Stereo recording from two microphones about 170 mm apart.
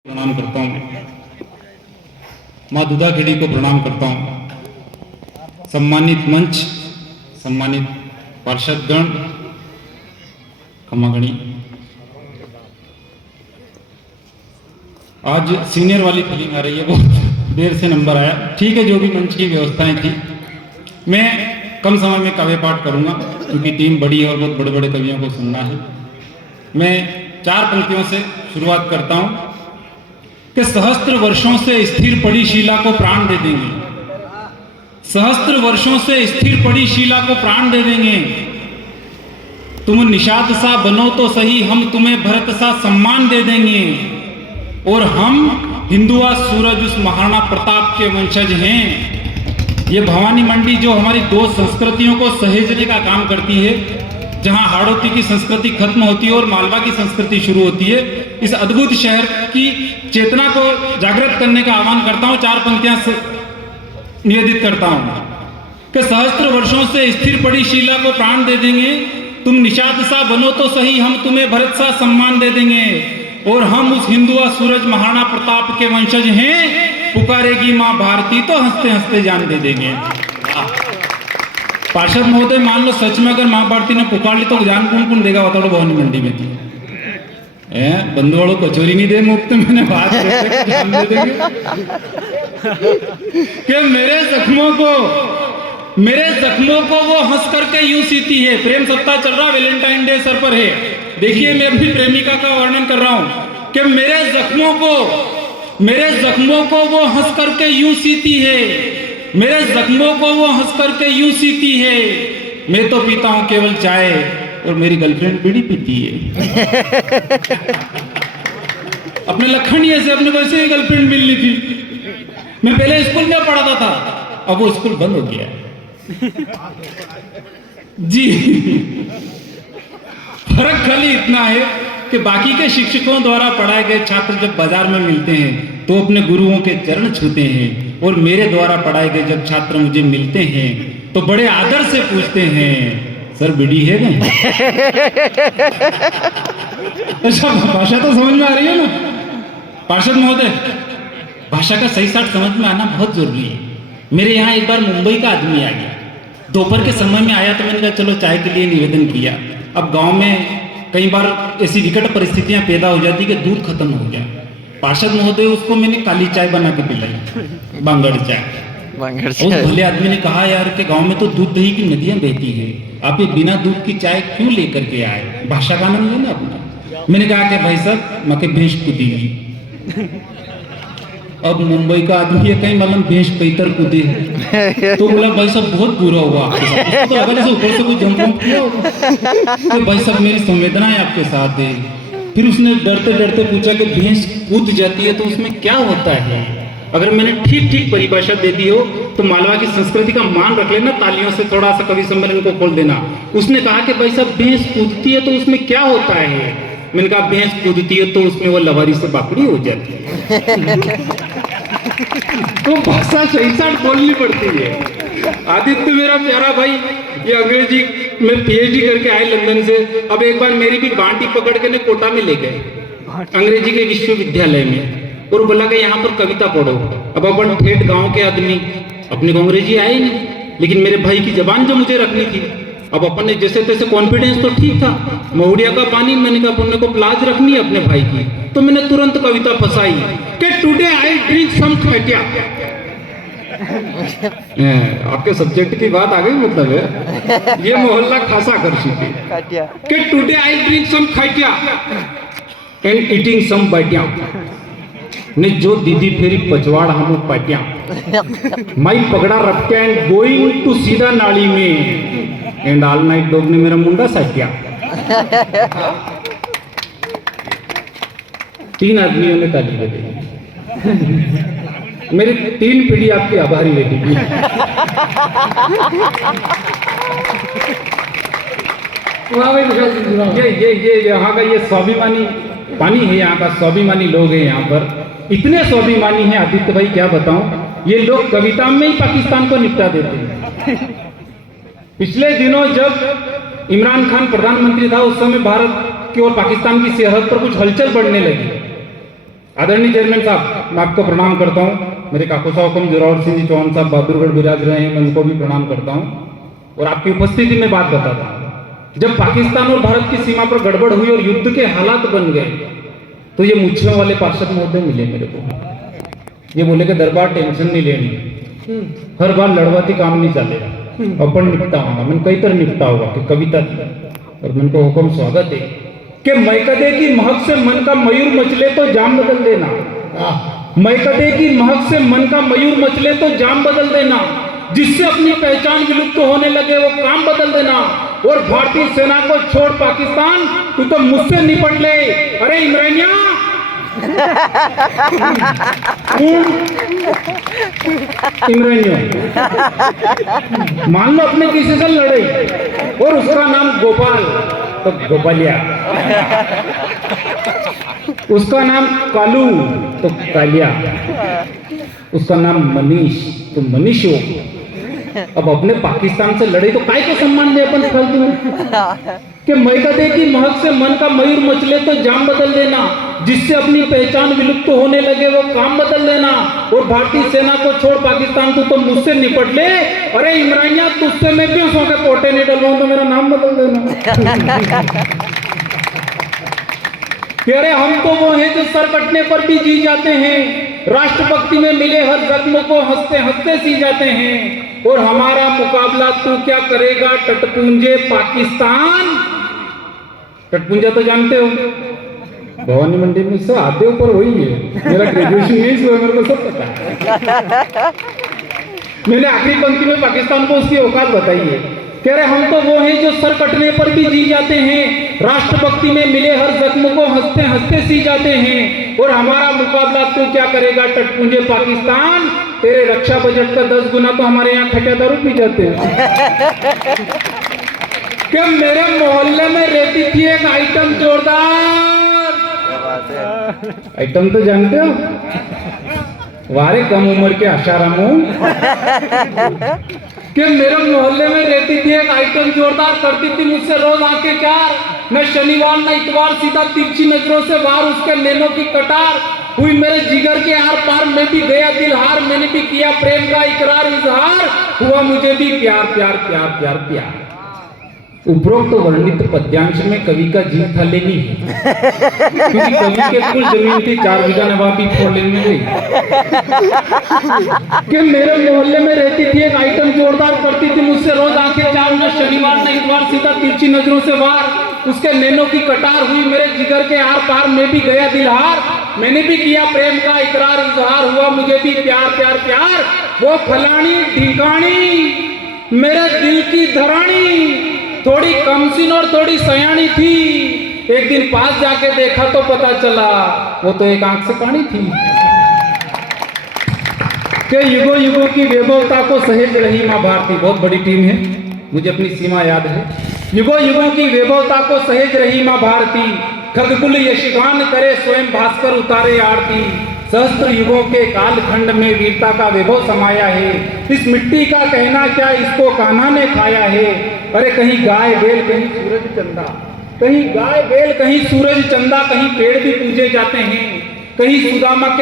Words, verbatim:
प्रणाम करता हूँ, माँ दुधाखेड़ी को प्रणाम करता हूँ। सम्मानित मंच, सम्मानित पार्षदगण, खमागणी, आज सीनियर वाली फीलिंग आ रही है, बहुत देर से नंबर आया। ठीक है, जो भी मंच की व्यवस्थाएं थी, मैं कम समय में काव्य पाठ करूंगा क्योंकि टीम बड़ी है और बहुत बड़े बड़े कवियों को सुनना है। मैं चार पंक्तियों से शुरुआत करता हूं कि सहस्त्र वर्षों से स्थिर पड़ी शिला को प्राण दे देंगे, सहस्त्र वर्षों से स्थिर पड़ी शिला को प्राण दे देंगे। तुम निषाद सा बनो तो सही, हम तुम्हें भरत सा सम्मान दे देंगे। और हम हिंदुआ सूरज उस महाराणा प्रताप के वंशज हैं। ये भवानी मंडी जो हमारी दो संस्कृतियों को सहेजने का काम करती है, जहां हाड़ौती की संस्कृति खत्म होती है और मालवा की संस्कृति शुरू होती है, इस अद्भुत शहर की चेतना को जागृत करने का आह्वान करता हूं। चार पंक्तियां निवेदित करता हूं कि सहस्त्र वर्षों से स्थिर पड़ी शिला को प्राण दे देंगे। तुम निषाद सा बनो तो सही, हम तुम्हें भरत सा सम्मान दे देंगे। और हम उस हिंदुआ सूरज महाराणा प्रताप के वंशज हैं, पुकारेगी मां भारती तो हंसते हंसते जान दे देंगे। पार्षद महोदय, मान लो सच में अगर मां भारती ने पुकार ली तो जान कौन कौन देगा बताओ भवानी मंडी में? थी बंधु वालों कचोरी नहीं दे मुफ्त, मैंने बात कि मेरे जख्मों को मेरे जख्मों को वो हंस करके यूं सीती है। प्रेम सप्ताह चल रहा, वैलेंटाइन डे सर पर है। देखिए, मैं अपनी प्रेमिका का वर्णन कर रहा हूं कि मेरे जख्मों को मेरे जख्मों को वो हंस करके यूं सीती है, मेरे जख्मों को वो हंस करके यूं सीती है। मैं तो पीता हूं केवल चाय और मेरी गर्लफ्रेंड बीड़ी पीती है। अपने लखनिया से अपने वैसे ही गर्लफ्रेंड मिलनी थी। मैं पहले स्कूल में पढ़ाता था, अब वो स्कूल बंद हो गया जी। फर्क खाली इतना है कि बाकी के शिक्षकों द्वारा पढ़ाए गए छात्र जब बाजार में मिलते हैं तो अपने गुरुओं के चरण छूते हैं, और मेरे द्वारा पढ़ाए गए जब छात्र मुझे मिलते हैं तो बड़े आदर से पूछते हैं, सर बीड़ी है क्या? अच्छा, भाषा तो समझ में आ रही है ना पार्षद महोदय? भाषा का सही साथ समझ में आना बहुत जरूरी है। मेरे यहाँ एक बार मुंबई का आदमी आ गया, दोपहर के समय में आया तो मैंने कहा चलो चाय के लिए निवेदन किया। अब गांव में कई बार ऐसी विकट परिस्थितियां पैदा हो जाती कि दूध खत्म हो गया। पार्षद महोदय, उसको मैंने काली चाय बना के पिलाई, बांगड़ चाय। उस भले आदमी ने कहा, यार के गांव में तो दूध दही की नदियां बहती है, आप ये बिना दूध की चाय क्यों लेकर के आए? भाषा का आनंद है ना अपना। मैंने कहा कि भाई साहब मके भैंस कुदी। अब मुंबई का आदमी है, कहीं मालूम भैंस पैतर कूदे तो बोला भाई साहब बहुत बुरा हुआ आपके साथ। तो अगर ऐसे ऊपर से कोई जंप वंप किया तो भाई साहब मेरी संवेदनाएं आपके साथ है। फिर उसने डरते डरते पूछा कि भैंस कूद जाती है तो उसमें क्या होता है? अगर मैंने ठीक ठीक परिभाषा दे दी हो तो मालवा की संस्कृति का मान रख लेना, तालियों से थोड़ा सा कवि सम्मेलन को खोल देना। उसने कहा कि भाई साहब भैंस कूदती है तो उसमें क्या होता है? मैंने कहा भैंस कूदती है तो उसमें वो लवारी से बाकड़ी हो जाती है। तो भाषा सही साथ बोलनी पड़ती है। आदित्य मेरा प्यारा भाई, ये अंग्रेजी में पीएचडी करके आए लंदन से। अब एक बार मेरी भी बांटी पकड़ के ने कोटा में ले गए अंग्रेजी के विश्वविद्यालय में, और बोला कि यहाँ पर कविता पढ़ो। अब अपन ठेठ गांव के आदमी, अपने को अंग्रेजी आए नहीं, लेकिन मेरे भाई की जबान जो मुझे रखनी थी, अब अपन ने जैसे तैसे कॉन्फिडेंस तो ठीक था, महुड़िया का पानी, मैंने कहा अपने को प्लाज रखनी है अपने भाई की, तो मैंने तुरंत कविता फंसाई कि टुडे आई ड्रिंक सम खटिया। आपके सब्जेक्ट की बात आ गई, मतलब है ये मोहल्ला खासा कर चुके कि टुडे आई ड्रिंक सम खटिया एंड ईटिंग सम बैटिया ने जो दीदी फेरी पचवाड़ हम पाटिया माई पगड़ा रखते एंड गोइंग टू सीधा नाली में एंड ऑल नाइट डॉग ने मेरा मुंडा साटिया। तीन आदमियों ने ताली बजाई। मेरी तीन पीढ़ी आपकी आभारी रहेगी। ये ये ये यहाँ का ये स्वाभिमानी पानी है, यहाँ का स्वाभिमानी लोग हैं। यहाँ पर इतने स्वाभिमानी हैं आदित्य भाई, क्या बताऊं। ये लोग कविता में ही पाकिस्तान को निपटा देते हैं। पिछले दिनों जब इमरान खान प्रधानमंत्री था, उस समय भारत की और पाकिस्तान की सरहद पर कुछ हलचल बढ़ने लगी। आदरणीय चेयरमैन साहब, मैं आपको प्रणाम करता हूँ। मेरे काकू साहब हुकुम जोरावर सिंह जी चौहान साहब बहादुरगढ़ विराज रहे हैं, मैं उनको भी प्रणाम करता हूँ। और आपकी उपस्थिति में बात बताता हूँ, जब पाकिस्तान और भारत की सीमा पर गड़बड़ हुई और युद्ध के हालात बन गए, तो ये मुच्छों वाले पार्षद महोदय मिले मेरे को। ये बोले कि दरबार टेंशन नहीं लेनी, हर बार लड़वाती काम नहीं चलेगा, अपन निपटा होगा। मैंने कई तरह निपटा होगा कि कविता और मन को हुक्म स्वागत है कि मैकदे की महक से मन का मयूर मचले तो जाम बदल देना। मैकदे की महक से मन का मयूर मचले तो जाम बदल देना, जिससे अपनी पहचान विलुप्त होने लगे वो काम बदल देना। और भारतीय सेना को छोड़ पाकिस्तान, तू तो मुझसे निपट ले। अरे इमरानिया, इमरानिया मान लो अपने किसी से लड़े और उसका नाम गोपाल, तो गोपालिया। उसका नाम कालू, तो कालिया। उसका नाम मनीष, तो मनीषो। अब अपने पाकिस्तान से लड़े तो काय को सम्मान दे अपन फालतू कि मैकदे की महक से मन का मयूर मचले तो जाम बदल देना, जिससे अपनी पहचान विलुप्त होने लगे वो काम बदल देना। और भारतीय सेना को छोड़ पाकिस्तान, तू तो मुझसे निपट ले। अरे इमरानिया, तुझसे मैं क्यों सौ के पोटे नहीं डलवाऊं, तो मेरा नाम बदल देना। अरे हम तो वो हैं जो सर कटने पर भी जी जाते हैं, राष्ट्रभक्ति में मिले हर जख्म को हंसते हंसते सी जाते हैं। और हमारा मुकाबला तू क्या करेगा टटपुंजे पाकिस्तान। टटपुंजा तो जानते हो, भवानी मंडी में से आते ऊपर वही है। मेरा ग्रेजुएशन यही हुआ, मेरे को सब पता है। मैंने आखिरी पंक्ति में पाकिस्तान को उसकी औकात बताई है। कह रहे हम तो वो हैं जो सर कटने पर भी जी जाते हैं, राष्ट्रभक्ति में मिले हर जख्म को हंसते हंसते सी जाते हैं। और हमारा मुकाबला तू क्या करेगा टटपुंजे पाकिस्तान। तेरे रक्षा बजट का दस गुना तो हमारे यहाँ खटिया दारू पी जाते हैं। कि मेरे मोहल्ले में रहती थी एक आइटम जोरदार। आइटम तो जानते हो, वारे कम उम्र के आशारामों। कि मेरे मोहल्ले में रहती थी एक आइटम जोरदार, करती थी मुझसे रोज आंखें चार। न शनिवार न इतवार, सीधा तिरछी नजरों से वार उसके नैनों की कटार। हुई मेरे जिगर के आर पार, मैं भी गया दिल हार। मैंने भी किया प्रेम का इकरार इजहार, हुआ मुझे भी प्यार प्यार प्यार प्यार प्यार। उपरोक्त तो वर्णित पद्यांश में कवि का जीव था लेनी है, क्योंकि कवि के कुल जमीन थी चार बीघा नवाबी फोड़ लेने गई। कि मेरे मोहल्ले में रहती थी एक आइटम जोरदार, करती थी मुझसे रोज आंखें चार। न शनिवार न इतवार, सीधा तिरछी नजरों से वार उसके नैनों की कटार। हुई मेरे जिगर के आर पार, मैं भी गया दिल हार। मैंने भी किया प्रेम का इकरार इजहार, हुआ मुझे भी प्यार प्यार प्यार। वो फलानी ढिकानी मेरे दिल की धरानी, थोड़ी कमसिन और थोड़ी सयानी थी। एक दिन पास जाके देखा तो पता चला वो तो एक आंख से कानी थी। कि युगों युगों की वैभवता को सहेज रही माँ भारती। बहुत बड़ी टीम है, मुझे अपनी सीमा याद है। युगों युगों की वैभवता को सहेज रही माँ भारती, खगकुल यशगान करे स्वयं भास्कर उतारे आरती। सहस्त्र युगों के कालखंड में वीरता का वैभव समाया है, इस मिट्टी का कहना क्या इसको कान्हा ने खाया है। अरे कहीं गाय बैल कहीं सूरज चंदा, कहीं गाय बैल कहीं सूरज चंदा, कहीं पेड़ भी पूजे जाते हैं, कहीं सुदामा के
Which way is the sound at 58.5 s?
35° right (ahead or behind).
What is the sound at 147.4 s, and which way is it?
Speech, 30° right (ahead or behind).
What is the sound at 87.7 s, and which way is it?
A man's voice, 35° right (ahead or behind).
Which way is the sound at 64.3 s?
35° right (ahead or behind).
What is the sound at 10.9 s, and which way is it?
A man's voice, 35° right (ahead or behind).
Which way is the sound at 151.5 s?
35° right (ahead or behind).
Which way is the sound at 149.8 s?
35° right (ahead or behind).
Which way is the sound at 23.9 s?
35° right (ahead or behind).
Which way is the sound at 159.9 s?
30° right (ahead or behind).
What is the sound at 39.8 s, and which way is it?
A man's voice, 35° right (ahead or behind).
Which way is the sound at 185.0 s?
40° right (ahead or behind).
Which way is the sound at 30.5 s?
40° right (ahead or behind).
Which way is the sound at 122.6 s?
35° right (ahead or behind).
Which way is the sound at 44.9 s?
35° right (ahead or behind).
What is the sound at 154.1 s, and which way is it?
Speech, 35° right (ahead or behind).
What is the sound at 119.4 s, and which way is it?
A man's voice, 35° right (ahead or behind).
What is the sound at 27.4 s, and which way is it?
A man's voice, 35° right (ahead or behind).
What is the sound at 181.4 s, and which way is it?
A man's voice, 40° right (ahead or behind).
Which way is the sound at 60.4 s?
35° right (ahead or behind).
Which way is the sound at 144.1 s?
10° left (ahead or behind).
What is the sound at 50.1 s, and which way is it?
A man's voice, 35° right (ahead or behind).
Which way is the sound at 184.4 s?
10° left (ahead or behind).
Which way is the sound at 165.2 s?
35° right (ahead or behind).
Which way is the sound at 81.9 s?
40° right (ahead or behind).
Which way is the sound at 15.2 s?
35° right (ahead or behind).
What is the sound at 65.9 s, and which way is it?
A man's voice, 40° right (ahead or behind).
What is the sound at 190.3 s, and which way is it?
A man's voice, 40° right (ahead or behind).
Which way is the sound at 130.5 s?
35° right (ahead or behind).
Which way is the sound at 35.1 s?
40° right (ahead or behind).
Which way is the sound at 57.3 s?
10° left (ahead or behind).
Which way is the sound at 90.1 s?
20° left (ahead or behind).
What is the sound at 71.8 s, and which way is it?
A man's voice, 40° right (ahead or behind).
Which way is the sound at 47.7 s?
35° right (ahead or behind).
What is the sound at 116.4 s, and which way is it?
Speech, 10° left (ahead or behind).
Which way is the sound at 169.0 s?
10° left (ahead or behind).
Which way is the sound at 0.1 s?
35° right (ahead or behind).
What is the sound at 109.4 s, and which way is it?
A man's voice, 35° right (ahead or behind).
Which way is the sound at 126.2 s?
15° right (ahead or behind).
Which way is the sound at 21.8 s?
35° right (ahead or behind).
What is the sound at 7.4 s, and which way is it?
A man's voice, 35° right (ahead or behind).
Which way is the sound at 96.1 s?
35° right (ahead or behind).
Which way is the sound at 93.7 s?
40° right (ahead or behind).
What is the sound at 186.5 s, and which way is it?
Speech, 10° left (ahead or behind).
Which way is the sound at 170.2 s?
35° right (ahead or behind).